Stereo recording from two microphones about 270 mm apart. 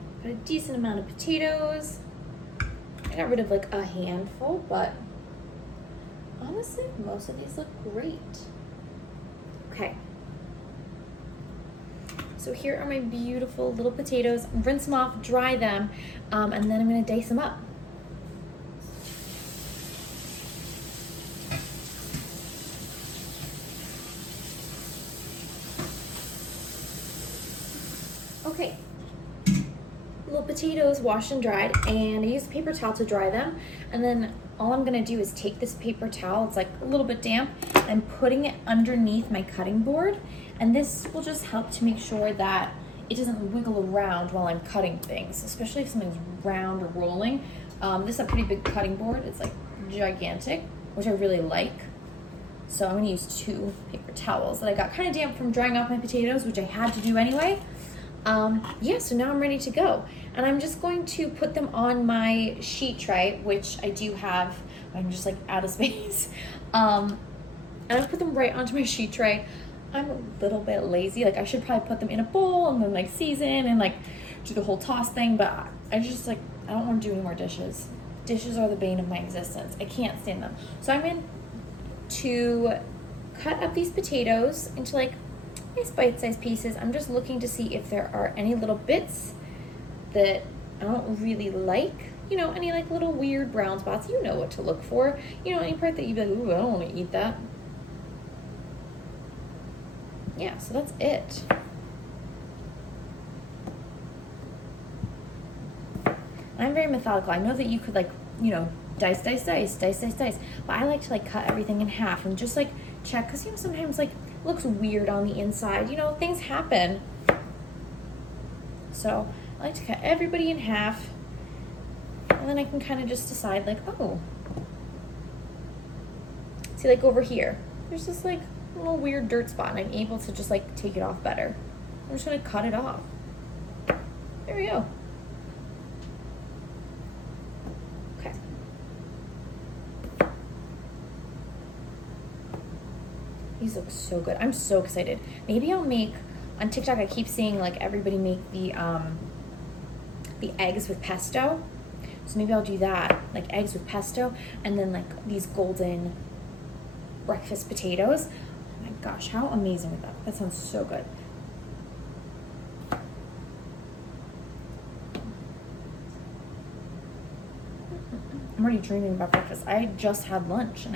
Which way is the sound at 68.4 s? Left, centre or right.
Centre.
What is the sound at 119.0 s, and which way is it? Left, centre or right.
Speech, centre.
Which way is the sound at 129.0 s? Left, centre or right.
Centre.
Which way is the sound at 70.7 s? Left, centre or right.
Centre.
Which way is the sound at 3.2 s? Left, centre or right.
Centre.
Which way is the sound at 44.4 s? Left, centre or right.
Centre.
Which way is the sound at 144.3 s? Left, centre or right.
Centre.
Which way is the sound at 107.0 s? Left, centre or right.
Centre.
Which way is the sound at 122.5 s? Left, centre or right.
Centre.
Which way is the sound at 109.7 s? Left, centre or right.
Centre.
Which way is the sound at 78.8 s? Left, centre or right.
Centre.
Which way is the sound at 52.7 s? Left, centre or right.
Centre.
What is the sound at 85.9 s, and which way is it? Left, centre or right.
A woman's voice, centre.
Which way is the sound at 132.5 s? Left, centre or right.
Centre.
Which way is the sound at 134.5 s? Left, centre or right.
Centre.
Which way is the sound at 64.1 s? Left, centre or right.
Centre.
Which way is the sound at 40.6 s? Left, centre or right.
Centre.